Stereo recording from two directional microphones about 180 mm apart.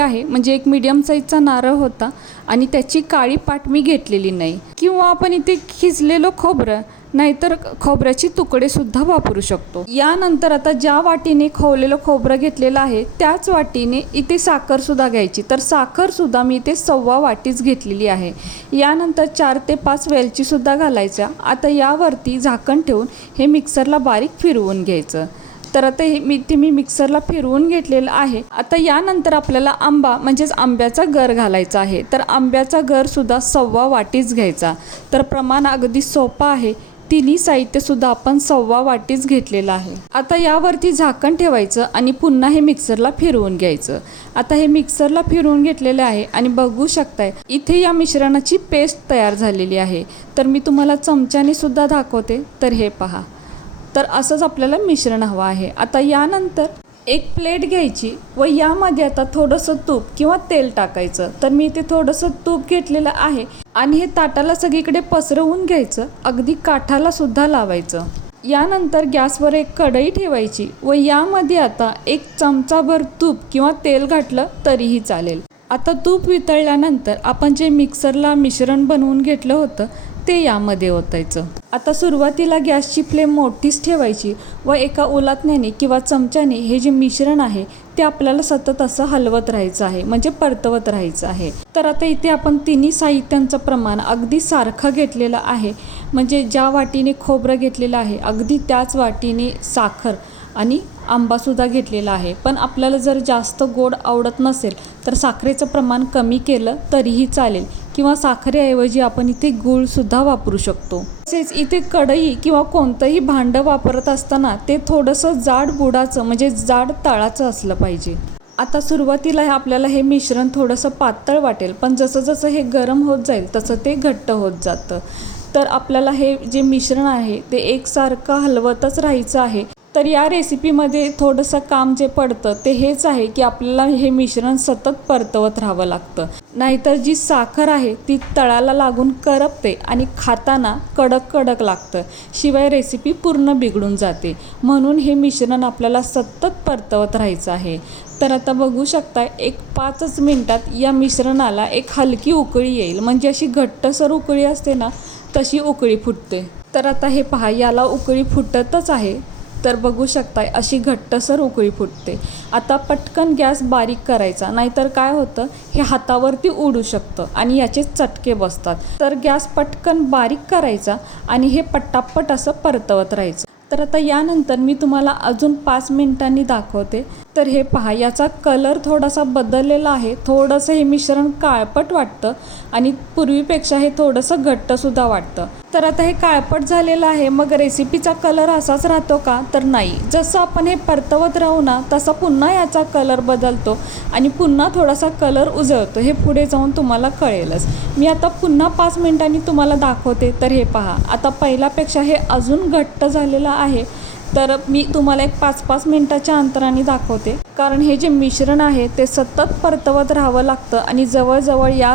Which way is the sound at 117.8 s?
45° right (ahead or behind).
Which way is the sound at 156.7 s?
45° right (ahead or behind).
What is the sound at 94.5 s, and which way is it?
A woman's voice, 40° right (ahead or behind).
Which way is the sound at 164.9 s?
40° right (ahead or behind).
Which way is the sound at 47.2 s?
45° right (ahead or behind).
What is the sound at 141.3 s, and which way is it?
A woman's voice, 40° right (ahead or behind).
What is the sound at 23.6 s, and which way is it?
A woman's voice, 45° right (ahead or behind).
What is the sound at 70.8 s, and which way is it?
A woman's voice, 45° right (ahead or behind).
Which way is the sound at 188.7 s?
45° right (ahead or behind).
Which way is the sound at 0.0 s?
50° right (ahead or behind).